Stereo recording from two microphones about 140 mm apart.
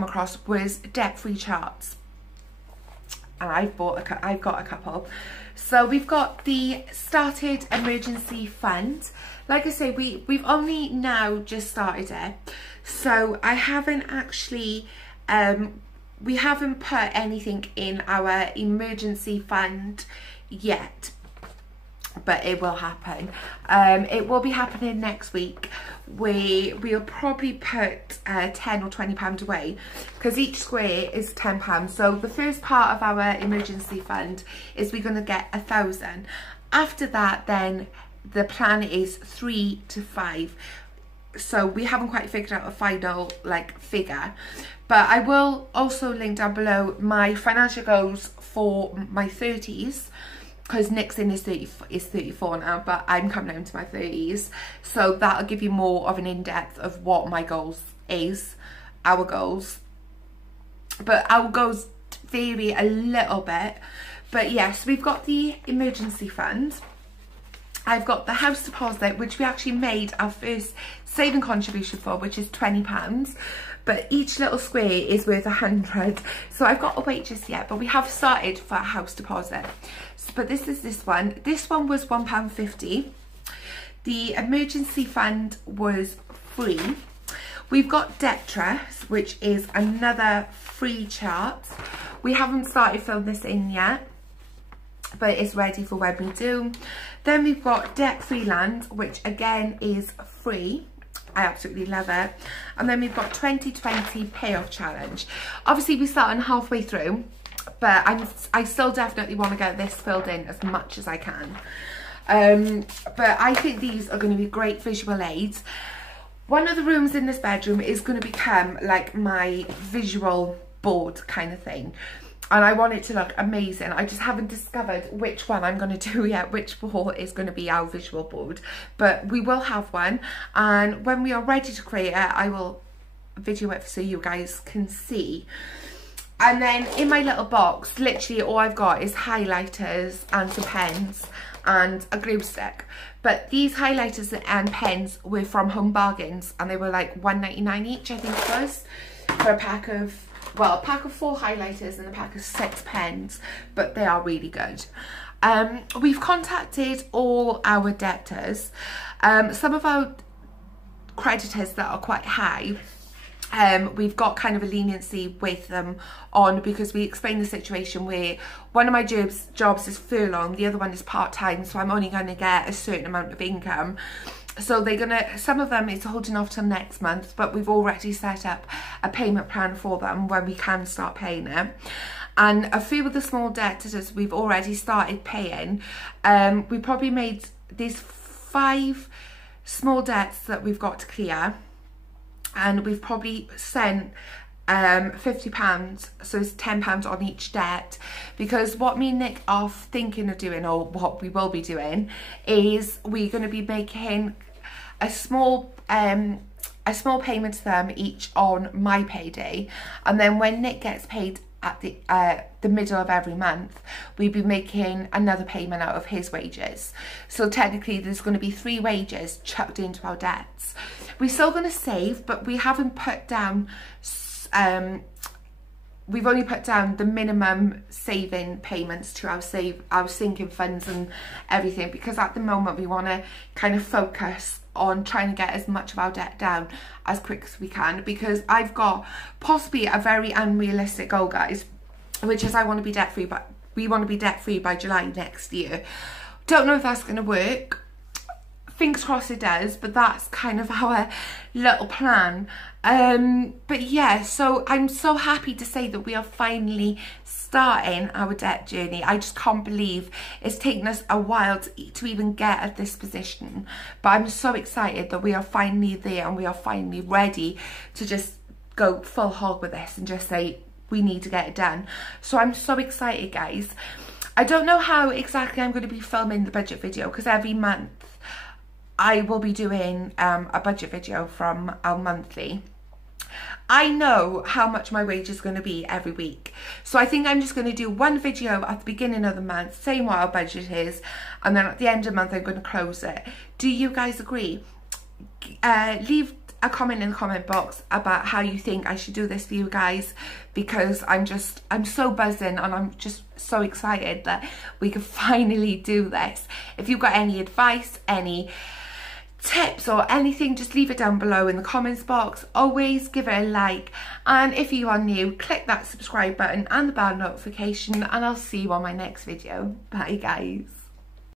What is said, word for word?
across was debt-free charts. And I've bought a, I've got a couple. So we've got the Started Emergency Fund. Like I say, we, we've only now just started it. So I haven't actually, um, we haven't put anything in our emergency fund yet. But it will happen. Um, it will be happening next week. We we'll probably put uh, ten or twenty pounds away, because each square is ten pounds. So the first part of our emergency fund is we're going to get a thousand. After that, then the plan is three to five. So we haven't quite figured out a final like figure, but I will also link down below my financial goals for my thirties. Because Nick's in his thirty is thirty-four now, but I'm coming home to my thirties, so that'll give you more of an in-depth of what my goals is, our goals. But our goals vary a little bit. But yes, we've got the emergency fund. I've got the house deposit, which we actually made our first saving contribution for, which is twenty pounds. But each little square is worth a hundred. So I've got a wait just yet, but we have started for a house deposit. So, but this is this one. This one was one pound fifty. The emergency fund was free. We've got Debt Trust, which is another free chart. We haven't started filling this in yet, but it's ready for when we do. Then we've got Debt Free Land, which again is free. I absolutely love it. And then we've got twenty twenty Payoff Challenge. Obviously we're starting halfway through, but I'm, I still definitely want to get this filled in as much as I can. Um, but I think these are going to be great visual aids. One of the rooms in this bedroom is going to become like my visual board kind of thing. And I want it to look amazing. I just haven't discovered which one I'm going to do yet, which board is going to be our visual board. But we will have one. And when we are ready to create it, I will video it so you guys can see. And then in my little box, literally all I've got is highlighters and some pens and a glue stick. But these highlighters and pens were from Home Bargains, and they were like one ninety-nine each, I think it was, for a pack of, well, a pack of four highlighters and a pack of six pens, but they are really good. Um, we've contacted all our debtors. Um, some of our creditors that are quite high, um, we've got kind of a leniency with them on, because we explain the situation where one of my jobs, jobs is furlong, the other one is part-time, so I'm only going to get a certain amount of income. So they're gonna, some of them it's holding off till next month, but we've already set up a payment plan for them when we can start paying it. And a few of the small debtors we've already started paying. Um, we probably made, there's five small debts that we've got to clear, and we've probably sent um fifty pounds, so it's ten pounds on each debt, because what me and Nick are thinking of doing, or what we will be doing, is we're going to be making a small um a small payment to them each on my payday, and then when Nick gets paid at the uh the middle of every month, we'd be making another payment out of his wages. So technically there's going to be three wages chucked into our debts. We're still going to save, but we haven't put down um we've only put down the minimum saving payments to our save our sinking funds and everything, because at the moment we want to kind of focus on trying to get as much of our debt down as quick as we can, because I've got possibly a very unrealistic goal, guys, which is I want to be debt free, but we want to be debt free by July next year. Don't know if that's going to work. Fingers crossed it does, but that's kind of our little plan. Um, but yeah, so I'm so happy to say that we are finally starting our debt journey. I just can't believe it's taken us a while to, to even get at this position. But I'm so excited that we are finally there, and we are finally ready to just go full hog with this and just say we need to get it done. So I'm so excited, guys. I don't know how exactly I'm going to be filming the budget video, because every month I will be doing um, a budget video from our monthly. I know how much my wage is going to be every week, so I think I'm just going to do one video at the beginning of the month saying what our budget is, and then at the end of the month I'm going to close it. Do you guys agree? Uh, leave a comment in the comment box about how you think I should do this for you guys, because I'm just I'm so buzzing, and I'm just so excited that we can finally do this. If you've got any advice, any tips or anything, just leave it down below in the comments box. Always give it a like, and if you are new, click that subscribe button and the bell notification, and I'll see you on my next video. Bye guys.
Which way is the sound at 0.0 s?
Centre (ahead or behind).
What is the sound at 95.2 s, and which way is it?
Speech, 20° left (ahead or behind).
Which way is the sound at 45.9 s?
Centre (ahead or behind).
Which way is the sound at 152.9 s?
Centre (ahead or behind).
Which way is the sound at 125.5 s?
Centre (ahead or behind).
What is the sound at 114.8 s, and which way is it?
A woman's voice, centre (ahead or behind).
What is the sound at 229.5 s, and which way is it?
Speech, centre (ahead or behind).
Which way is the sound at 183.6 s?
Centre (ahead or behind).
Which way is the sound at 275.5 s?
5° left (ahead or behind).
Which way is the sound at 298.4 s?
5° left (ahead or behind).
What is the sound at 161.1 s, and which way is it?
A woman's voice, centre (ahead or behind).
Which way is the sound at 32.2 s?
10° left (ahead or behind).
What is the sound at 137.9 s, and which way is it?
A woman's voice, 5° left (ahead or behind).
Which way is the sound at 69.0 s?
5° left (ahead or behind).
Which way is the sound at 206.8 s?
Centre (ahead or behind).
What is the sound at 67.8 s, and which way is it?
Speech, 5° left (ahead or behind).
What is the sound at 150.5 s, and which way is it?
Speech, 20° right (ahead or behind).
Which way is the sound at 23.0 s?
15° left (ahead or behind).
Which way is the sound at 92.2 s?
15° left (ahead or behind).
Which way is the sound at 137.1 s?
5° left (ahead or behind).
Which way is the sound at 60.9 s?
Centre (ahead or behind).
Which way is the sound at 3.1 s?
5° left (ahead or behind).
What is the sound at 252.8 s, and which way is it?
A woman's voice, 5° left (ahead or behind).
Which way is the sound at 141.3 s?
5° left (ahead or behind).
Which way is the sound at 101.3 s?
10° left (ahead or behind).